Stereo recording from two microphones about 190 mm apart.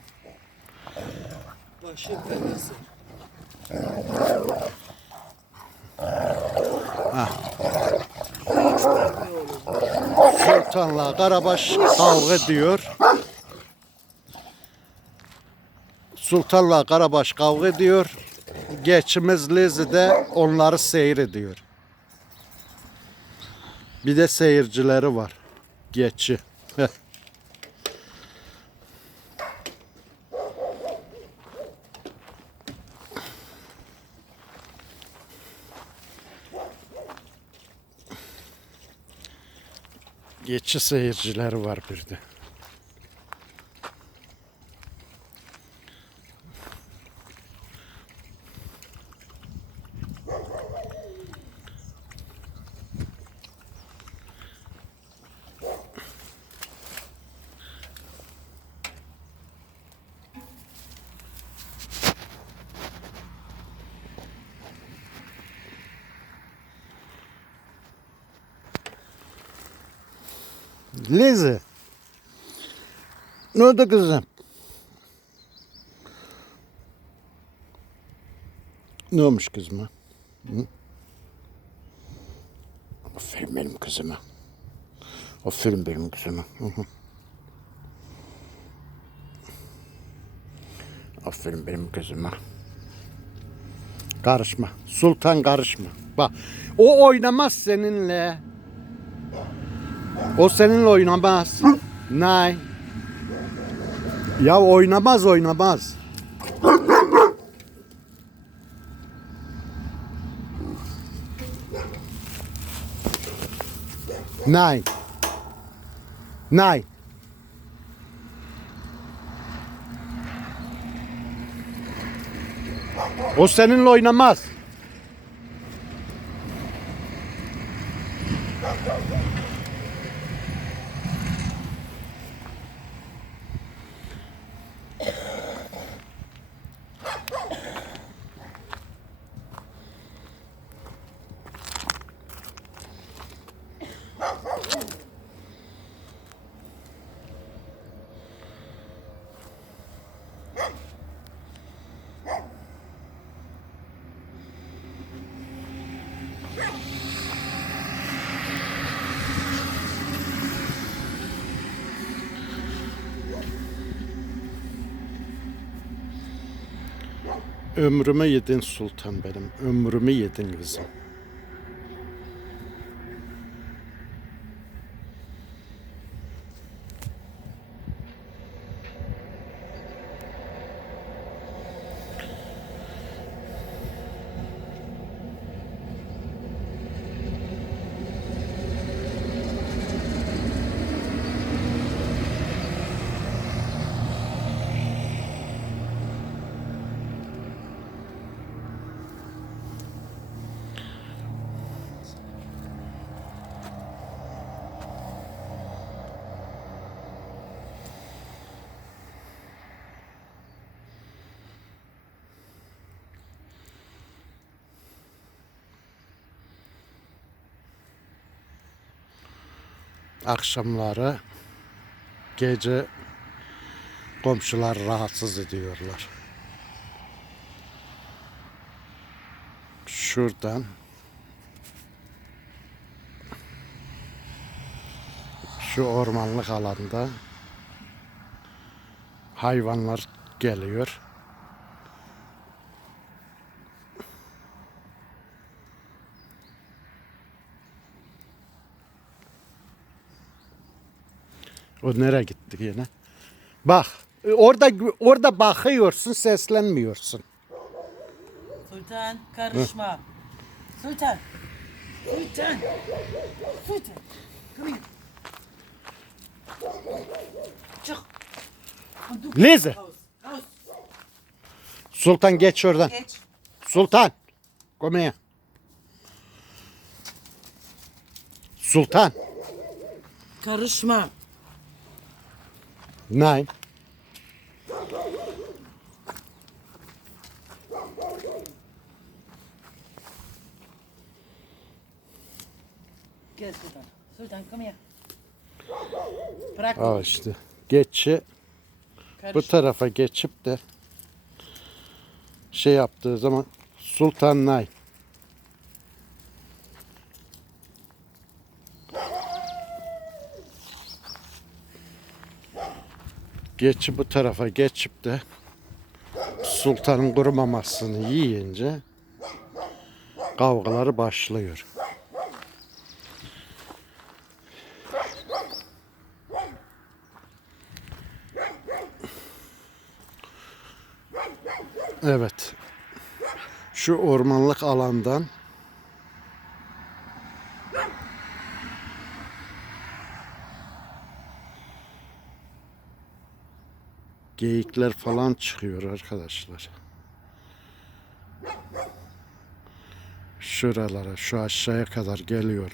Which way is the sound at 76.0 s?
20° right (ahead or behind).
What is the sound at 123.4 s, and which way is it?
Speech, 5° right (ahead or behind).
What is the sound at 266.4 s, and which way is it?
Speech, centre (ahead or behind).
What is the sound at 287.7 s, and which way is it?
Dog, 45° left (ahead or behind).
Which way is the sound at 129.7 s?
50° right (ahead or behind).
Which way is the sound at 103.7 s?
15° left (ahead or behind).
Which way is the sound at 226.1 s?
50° left (ahead or behind).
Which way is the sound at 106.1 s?
10° left (ahead or behind).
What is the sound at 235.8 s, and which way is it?
Speech, 20° right (ahead or behind).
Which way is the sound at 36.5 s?
40° left (ahead or behind).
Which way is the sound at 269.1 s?
5° left (ahead or behind).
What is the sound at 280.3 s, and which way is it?
Speech, 30° right (ahead or behind).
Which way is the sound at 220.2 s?
Centre (ahead or behind).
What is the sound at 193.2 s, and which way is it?
Vehicle, 15° right (ahead or behind).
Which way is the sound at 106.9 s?
5° right (ahead or behind).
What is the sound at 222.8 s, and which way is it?
Vehicle, 55° left (ahead or behind).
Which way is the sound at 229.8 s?
Centre (ahead or behind).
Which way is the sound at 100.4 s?
10° right (ahead or behind).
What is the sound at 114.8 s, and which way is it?
Hammer, 50° right (ahead or behind).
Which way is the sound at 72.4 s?
25° right (ahead or behind).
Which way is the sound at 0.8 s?
Centre (ahead or behind).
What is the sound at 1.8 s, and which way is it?
Speech, 40° right (ahead or behind).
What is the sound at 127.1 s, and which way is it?
Dog, 55° right (ahead or behind).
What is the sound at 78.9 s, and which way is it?
Speech, 25° right (ahead or behind).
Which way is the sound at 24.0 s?
Centre (ahead or behind).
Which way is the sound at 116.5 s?
15° right (ahead or behind).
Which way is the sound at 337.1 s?
55° right (ahead or behind).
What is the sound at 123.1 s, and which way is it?
Speech, 55° right (ahead or behind).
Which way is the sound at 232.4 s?
50° right (ahead or behind).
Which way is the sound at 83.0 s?
25° right (ahead or behind).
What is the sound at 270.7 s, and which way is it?
Dog, 55° left (ahead or behind).